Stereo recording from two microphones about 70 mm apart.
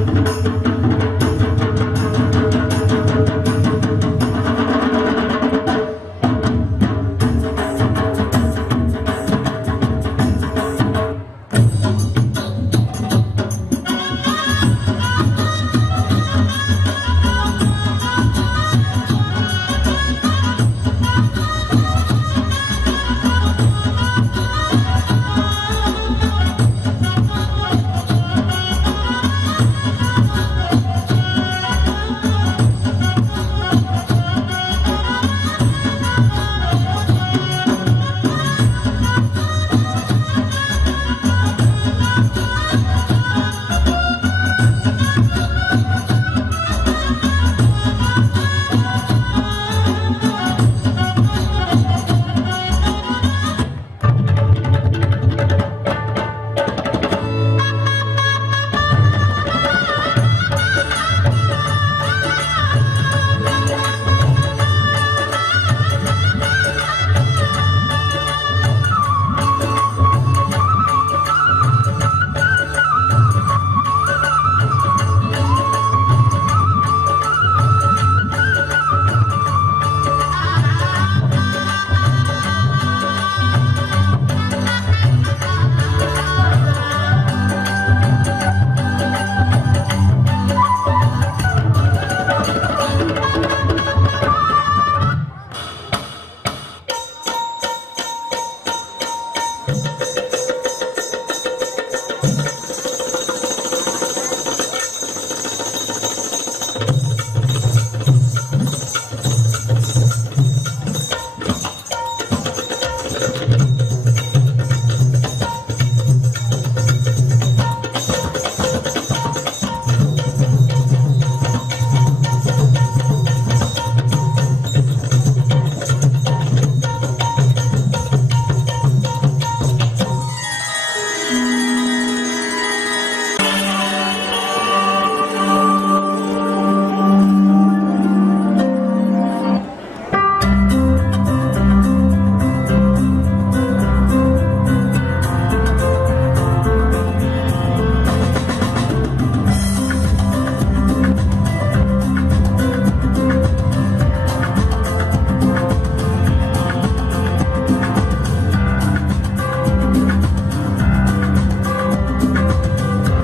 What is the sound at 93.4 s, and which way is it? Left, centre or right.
Music, left.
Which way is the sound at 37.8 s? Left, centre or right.
Left.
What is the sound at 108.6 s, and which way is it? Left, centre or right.
Music, left.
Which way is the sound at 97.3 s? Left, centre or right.
Left.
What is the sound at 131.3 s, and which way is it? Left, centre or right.
Music, left.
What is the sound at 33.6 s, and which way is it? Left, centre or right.
Music, left.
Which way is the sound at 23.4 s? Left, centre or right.
Left.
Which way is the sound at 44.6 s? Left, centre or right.
Left.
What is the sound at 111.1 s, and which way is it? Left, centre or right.
Music, left.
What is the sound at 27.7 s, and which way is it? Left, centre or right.
Music, left.